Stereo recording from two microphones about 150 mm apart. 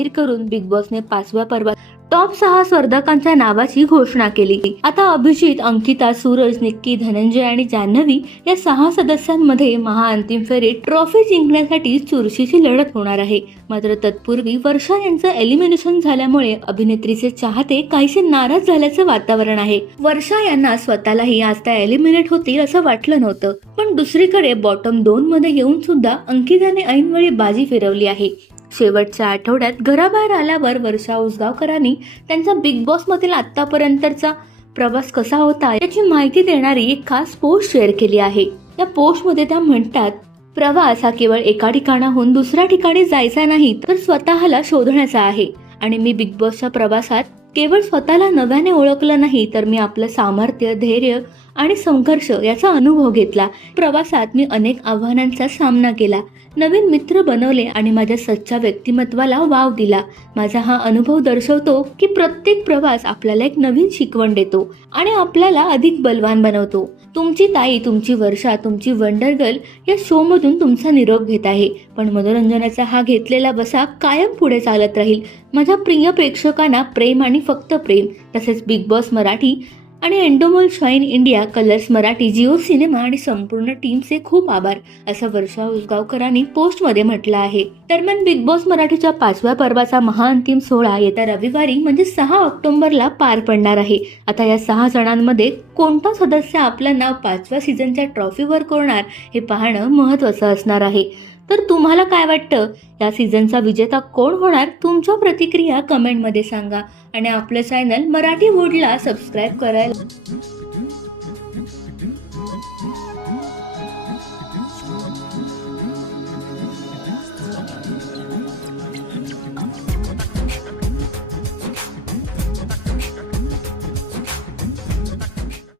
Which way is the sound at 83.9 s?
50° right (ahead or behind).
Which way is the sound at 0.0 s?
35° right (ahead or behind).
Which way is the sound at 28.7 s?
25° right (ahead or behind).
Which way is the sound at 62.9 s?
40° right (ahead or behind).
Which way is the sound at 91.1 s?
55° right (ahead or behind).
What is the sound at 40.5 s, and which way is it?
A woman's voice, 30° right (ahead or behind).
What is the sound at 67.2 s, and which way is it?
A woman's voice, 30° right (ahead or behind).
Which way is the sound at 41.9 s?
30° right (ahead or behind).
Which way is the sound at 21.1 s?
55° right (ahead or behind).